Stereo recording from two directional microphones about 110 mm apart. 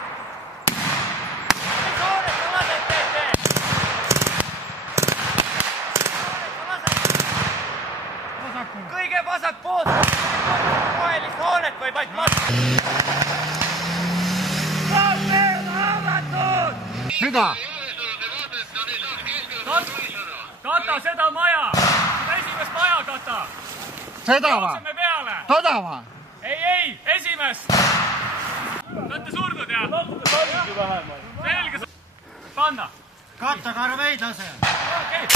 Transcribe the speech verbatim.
kõige vasakpool rohelist hoonet või vaid matki. Kaupeel avatud! Mida? Kata seda maja! Seda esimest maja kata! Seda va? Toda va? Ei, ei! Esimest! Olete surnud, jah? Selge! Panna! Kata karveid lase! Okei!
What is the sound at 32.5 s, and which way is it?
Speech, 10° right (ahead or behind).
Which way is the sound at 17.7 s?
10° right (ahead or behind).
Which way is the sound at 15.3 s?
30° right (ahead or behind).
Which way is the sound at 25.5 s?
5° right (ahead or behind).